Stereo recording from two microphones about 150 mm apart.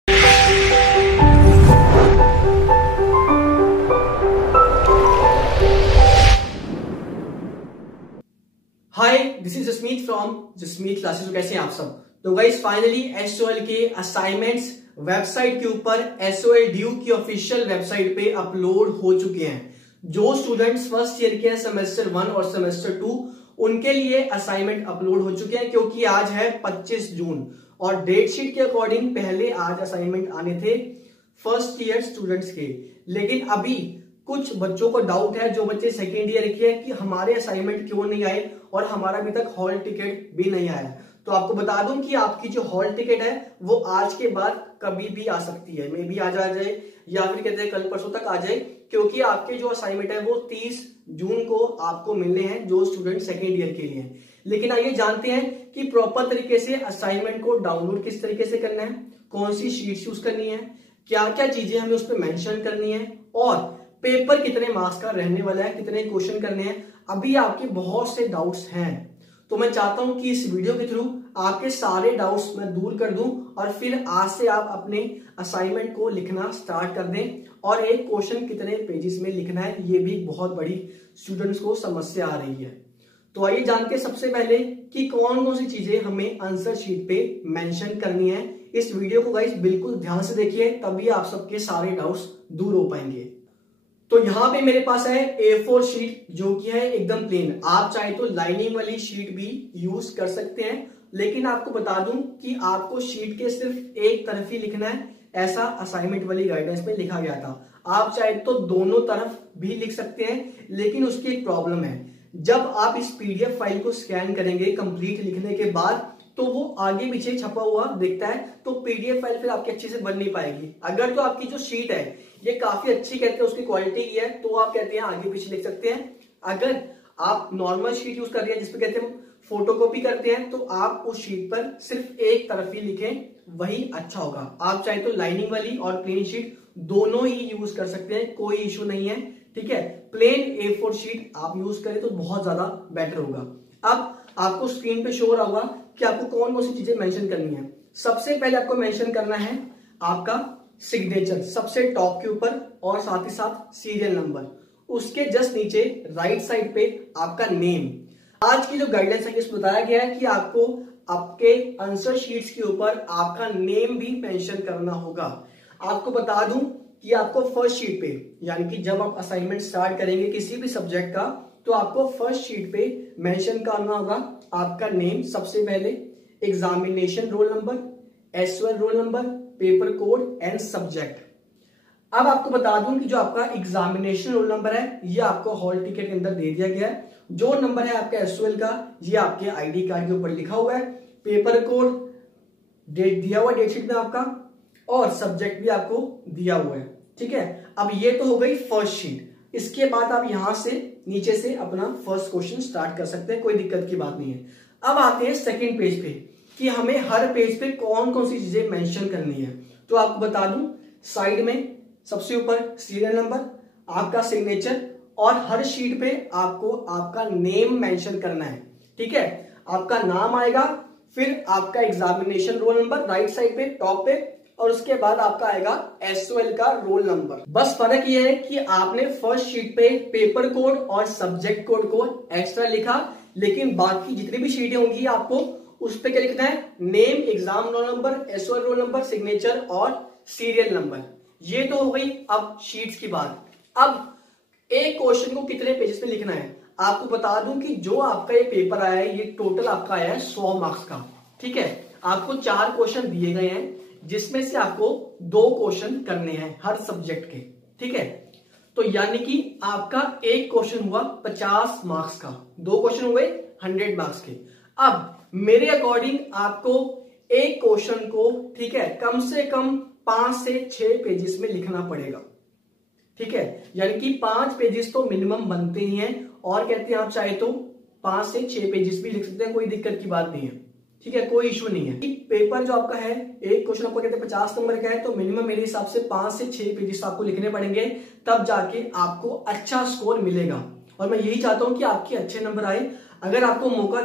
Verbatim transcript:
Hi, this is Jasmeet from Jasmeet classes. तो कैसे हैं आप सब? तो guys finally S O L के असाइनमेंट्स वेबसाइट के ऊपर एस ओ एल ड्यू की ऑफिशियल वेबसाइट पे अपलोड हो चुके हैं। जो स्टूडेंट्स फर्स्ट ईयर के हैं सेमेस्टर वन और सेमेस्टर टू, उनके लिए असाइनमेंट अपलोड हो चुके हैं क्योंकि आज है पच्चीस जून और डेट शीट के अकॉर्डिंग पहले आज असाइनमेंट आने थे फर्स्ट ईयर स्टूडेंट्स के। लेकिन अभी कुछ बच्चों को डाउट है, जो बच्चे सेकेंड ईयर के हैं, कि हमारे असाइनमेंट क्यों नहीं आए और हमारा अभी तक हॉल टिकट भी नहीं आया। तो आपको बता दूं कि आपकी जो हॉल टिकट है वो आज के बाद कभी भी आ सकती है, मे बी आज आ जाए या फिर कहते हैं कल परसों तक आ जाए, क्योंकि आपके जो असाइनमेंट है वो तीस जून को आपको मिलने हैं जो स्टूडेंट सेकेंड ईयर के लिए। लेकिन आइए जानते हैं कि प्रॉपर तरीके से असाइनमेंट को डाउनलोड किस तरीके से करना है, कौन सी शीट्स यूज करनी है, क्या क्या चीजें हमें उस पर मेंशन करनी है और पेपर कितने मार्क्स का रहने वाला है, कितने क्वेश्चन करने हैं। अभी आपके बहुत से डाउट्स हैं, तो मैं चाहता हूं कि इस वीडियो के थ्रू आपके सारे डाउट्स मैं दूर कर दूं और फिर आज से आप अपने असाइनमेंट को लिखना स्टार्ट कर दें। और एक क्वेश्चन कितने पेजेस में लिखना है, ये भी बहुत बड़ी स्टूडेंट्स को समस्या आ रही है। तो आइए जानते हैं सबसे पहले कि कौन कौन सी चीजें हमें आंसर शीट पे मेंशन करनी है। इस वीडियो को गाइस बिल्कुल ध्यान से देखिए, तभी आप सबके सारे डाउट्स दूर हो पाएंगे। तो यहाँ पे मेरे पास है ए फोर शीट, जो कि है एकदम प्लेन। आप चाहे तो लाइनिंग वाली शीट भी यूज कर सकते हैं, लेकिन आपको बता दूं कि आपको शीट के सिर्फ एक तरफ ही लिखना है, ऐसा असाइनमेंट वाली गाइडेंस में लिखा गया था। आप चाहे तो दोनों तरफ भी लिख सकते हैं, लेकिन उसकी एक प्रॉब्लम है। जब आप इस पीडीएफ फाइल को स्कैन करेंगे कंप्लीट लिखने के बाद, तो वो आगे पीछे छपा हुआ दिखता है, तो पीडीएफ फाइल फिर आपकी अच्छे से बन नहीं पाएगी। अगर तो आपकी जो शीट है ये काफी अच्छी कहते हैं उसकी क्वालिटी की है, तो आप कहते हैं आगे पीछे लिख सकते हैं। अगर आप नॉर्मल शीट यूज कर रहे हैं जिसपे कहते हैं फोटोकॉपी करते हैं, तो आप उस शीट पर सिर्फ एक तरफ ही लिखें, वही अच्छा होगा। आप चाहे तो लाइनिंग वाली और प्लेन शीट दोनों ही यूज कर सकते हैं, कोई इश्यू नहीं है, ठीक है। प्लेन ए फोर शीट आप यूज करें तो बहुत ज्यादा बेटर होगा। अब आपको स्क्रीन पे शो हो रहा होगा कि आपको कौन कौन सी चीजें मेंशन करनी है। सबसे पहले आपको मेंशन करना है आपका सिग्नेचर सबसे टॉप के ऊपर और साथ ही साथ सीरियल नंबर। उसके जस्ट नीचे राइट साइड पे आपका नेम। आज की जो गाइडलाइंस है इसमें बताया गया है कि आपको आपके आंसर शीट्स के ऊपर आपका नेम भी मेंशन करना होगा। आपको बता दूं कि आपको फर्स्ट शीट पे, यानी कि जब आप असाइनमेंट स्टार्ट करेंगे किसी भी सब्जेक्ट का, तो आपको फर्स्ट शीट पे मेंशन करना होगा आपका नेम सबसे पहले, examination roll number, S O L roll number, paper code and subject. अब आपको बता दूं कि जो आपका एग्जामिनेशन रोल नंबर है ये आपको हॉल टिकट के अंदर दे दिया गया है। जो नंबर है आपका एस ओ एल का ये आपके आईडी कार्ड के ऊपर लिखा हुआ है। पेपर कोड डेट दिया हुआ डेट शीट में आपका, और सब्जेक्ट भी आपको दिया हुआ है, ठीक है। अब ये तो हो गई फर्स्ट शीट। इसके बाद आप यहां से नीचे से अपना फर्स्ट क्वेश्चन स्टार्ट कर सकते हैं, कोई दिक्कत की बात नहीं है। अब आते हैं सेकंड पेज पे कि हमें हर पेज पे कौन कौन सी चीजें मेंशन करनी है। तो आपको बता दूं, साइड में सबसे ऊपर सीरियल नंबर, आपका सिग्नेचर, और हर शीट पे आपको आपका नेम मेंशन करना है, ठीक है। आपका नाम आएगा, फिर आपका examination roll number right side पे टॉप पे, और उसके बाद आपका आएगा एस ओ एल का रोल नंबर। बस फर्क यह है कि आपने फर्स्ट शीट पे पेपर कोड और सब्जेक्ट कोड को एक्स्ट्रा लिखा, लेकिन बाकी जितनी भी शीटें होंगी आपको उस पे क्या लिखना है, name, exam roll number, S O L roll number, signature और सीरियल नंबर। ये तो हो गई अब शीट्स की बात। अब एक क्वेश्चन को कितने पेजेस में लिखना है, आपको बता दूं कि जो आपका ये पेपर आया है ये टोटल आपका आया है सौ मार्क्स का, ठीक है। आपको चार क्वेश्चन दिए गए हैं जिसमें से आपको दो क्वेश्चन करने हैं हर सब्जेक्ट के, ठीक है। तो यानी कि आपका एक क्वेश्चन हुआ पचास मार्क्स का, दो क्वेश्चन हुए हंड्रेड मार्क्स के। अब मेरे अकॉर्डिंग आपको एक क्वेश्चन को, ठीक है, कम से कम पांच से छह पेजेस में लिखना पड़ेगा, ठीक है। यानी कि पांच पेजेस तो मिनिमम बनते ही हैं, और कहते हैं आप चाहे तो पांच से छह पेजेस भी लिख सकते हैं, कोई दिक्कत की बात नहीं है, ठीक है, कोई इश्यू नहीं है। पेपर जो आपका है, एक क्वेश्चन आपको कहते हैं पचास नंबर का है, तो मिनिमम मेरे हिसाब से पांच से छह पेजेस आपको लिखने पड़ेंगे, तब जाके आपको अच्छा स्कोर मिलेगा। और मैं यही चाहता हूं कि आपके अच्छे नंबर आए। अगर आपको मौका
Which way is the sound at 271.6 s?
10° left (ahead or behind).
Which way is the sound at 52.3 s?
20° left (ahead or behind).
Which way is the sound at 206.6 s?
15° left (ahead or behind).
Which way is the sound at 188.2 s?
20° left (ahead or behind).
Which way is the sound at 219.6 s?
15° left (ahead or behind).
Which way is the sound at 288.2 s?
10° left (ahead or behind).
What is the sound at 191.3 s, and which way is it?
Speech, 20° left (ahead or behind).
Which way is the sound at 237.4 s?
30° left (ahead or behind).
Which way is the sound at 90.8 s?
20° left (ahead or behind).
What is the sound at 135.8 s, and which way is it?
Speech, 10° left (ahead or behind).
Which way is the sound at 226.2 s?
20° left (ahead or behind).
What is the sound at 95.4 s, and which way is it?
Speech, 15° left (ahead or behind).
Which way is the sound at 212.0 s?
20° left (ahead or behind).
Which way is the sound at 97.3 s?
20° left (ahead or behind).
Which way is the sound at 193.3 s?
15° left (ahead or behind).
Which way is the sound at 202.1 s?
20° left (ahead or behind).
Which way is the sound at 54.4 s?
15° left (ahead or behind).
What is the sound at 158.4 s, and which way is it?
Speech, 20° left (ahead or behind).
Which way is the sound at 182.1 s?
10° left (ahead or behind).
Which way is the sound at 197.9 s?
15° left (ahead or behind).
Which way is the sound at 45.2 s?
15° left (ahead or behind).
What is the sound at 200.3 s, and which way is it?
Speech, 20° left (ahead or behind).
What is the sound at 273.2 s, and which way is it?
Speech, 15° left (ahead or behind).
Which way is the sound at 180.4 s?
20° left (ahead or behind).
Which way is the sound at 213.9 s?
15° left (ahead or behind).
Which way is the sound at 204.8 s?
15° left (ahead or behind).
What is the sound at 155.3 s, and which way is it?
Speech, 20° left (ahead or behind).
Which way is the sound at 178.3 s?
20° left (ahead or behind).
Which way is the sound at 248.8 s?
15° left (ahead or behind).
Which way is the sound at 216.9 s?
20° left (ahead or behind).